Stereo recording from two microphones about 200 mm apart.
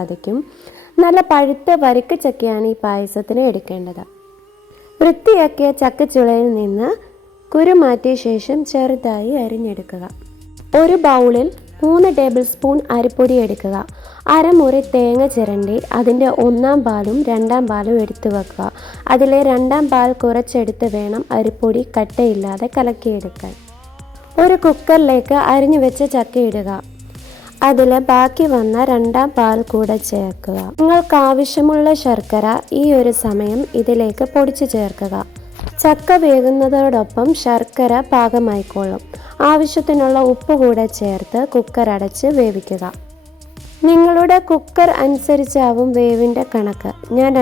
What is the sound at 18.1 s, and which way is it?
A woman's voice, centre (ahead or behind).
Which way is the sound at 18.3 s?
15° right (ahead or behind).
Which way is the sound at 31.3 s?
Centre (ahead or behind).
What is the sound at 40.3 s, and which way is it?
A woman's voice, centre (ahead or behind).